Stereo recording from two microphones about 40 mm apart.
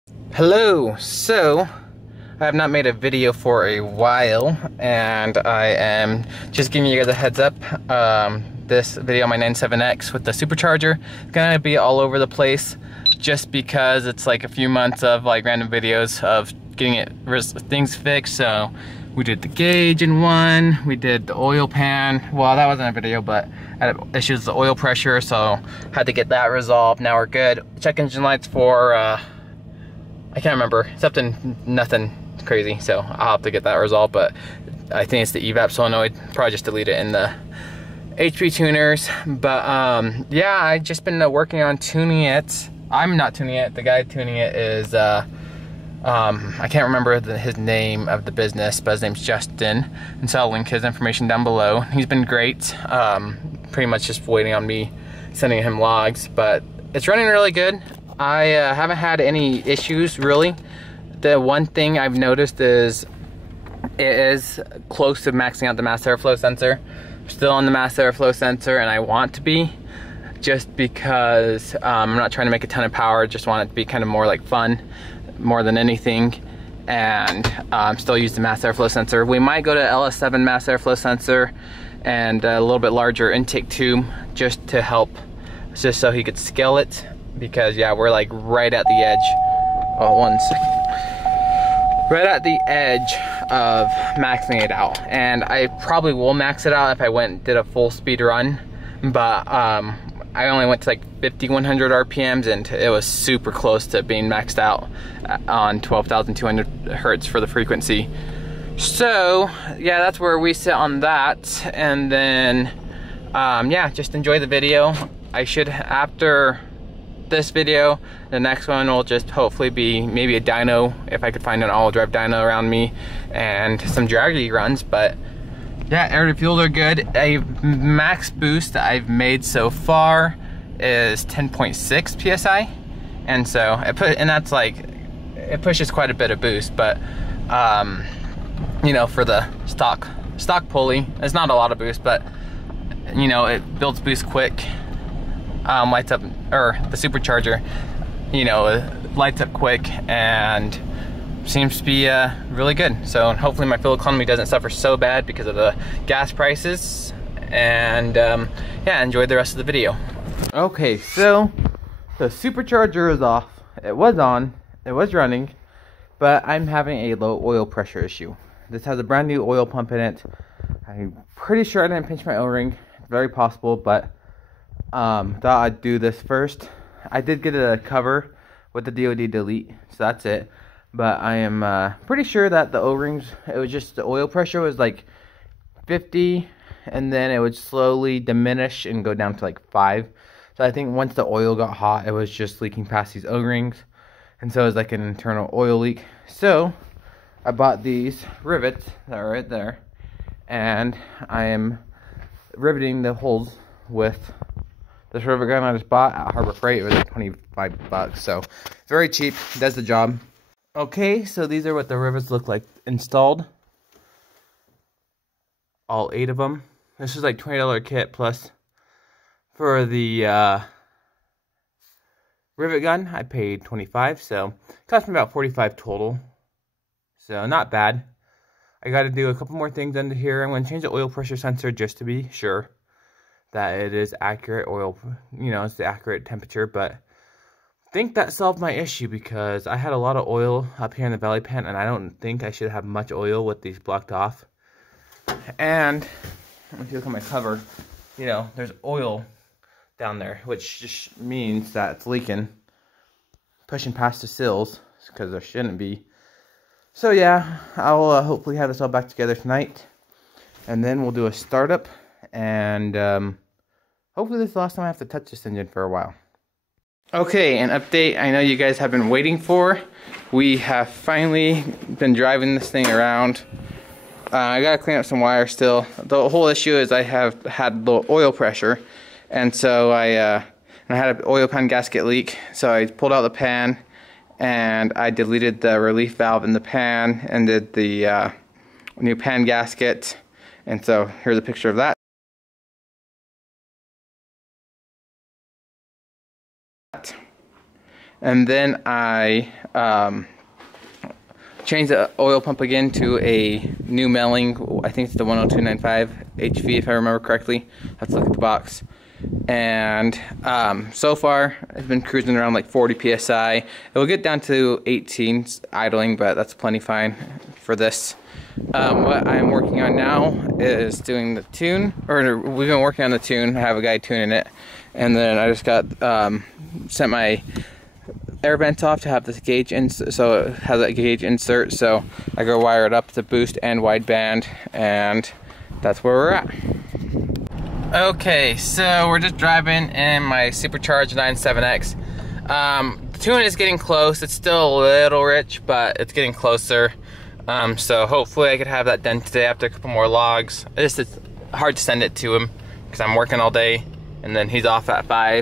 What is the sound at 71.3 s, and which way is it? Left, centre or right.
Speech, centre.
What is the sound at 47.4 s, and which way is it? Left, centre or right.
Speech, centre.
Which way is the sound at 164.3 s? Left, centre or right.
Centre.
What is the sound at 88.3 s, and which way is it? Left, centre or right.
Speech, centre.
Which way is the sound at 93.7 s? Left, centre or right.
Right.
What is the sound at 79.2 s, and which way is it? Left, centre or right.
Speech, right.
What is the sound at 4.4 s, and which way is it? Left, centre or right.
Speech, left.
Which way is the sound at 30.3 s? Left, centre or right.
Centre.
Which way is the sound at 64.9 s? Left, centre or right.
Centre.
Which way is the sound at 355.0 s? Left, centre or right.
Centre.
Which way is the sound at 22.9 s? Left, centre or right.
Centre.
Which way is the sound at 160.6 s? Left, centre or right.
Left.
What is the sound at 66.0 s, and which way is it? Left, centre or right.
Speech, right.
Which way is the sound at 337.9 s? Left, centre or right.
Centre.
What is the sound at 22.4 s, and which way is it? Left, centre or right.
Speech, centre.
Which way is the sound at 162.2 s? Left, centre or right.
Centre.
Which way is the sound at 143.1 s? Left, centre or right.
Centre.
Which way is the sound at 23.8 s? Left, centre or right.
Centre.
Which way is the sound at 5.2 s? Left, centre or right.
Centre.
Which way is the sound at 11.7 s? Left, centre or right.
Left.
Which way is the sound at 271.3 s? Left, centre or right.
Left.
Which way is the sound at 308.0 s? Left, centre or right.
Centre.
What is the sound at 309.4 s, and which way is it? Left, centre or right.
Speech, centre.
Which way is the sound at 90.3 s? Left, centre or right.
Right.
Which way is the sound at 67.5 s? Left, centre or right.
Centre.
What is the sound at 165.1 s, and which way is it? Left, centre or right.
Speech, centre.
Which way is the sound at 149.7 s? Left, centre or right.
Centre.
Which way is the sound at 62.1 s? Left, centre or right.
Centre.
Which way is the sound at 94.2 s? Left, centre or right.
Centre.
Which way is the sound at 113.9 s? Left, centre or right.
Right.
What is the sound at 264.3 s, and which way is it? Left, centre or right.
Speech, centre.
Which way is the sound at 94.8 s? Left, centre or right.
Centre.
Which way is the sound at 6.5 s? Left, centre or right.
Centre.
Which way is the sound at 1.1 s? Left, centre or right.
Centre.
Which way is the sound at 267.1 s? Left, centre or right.
Centre.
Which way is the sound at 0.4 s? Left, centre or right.
Centre.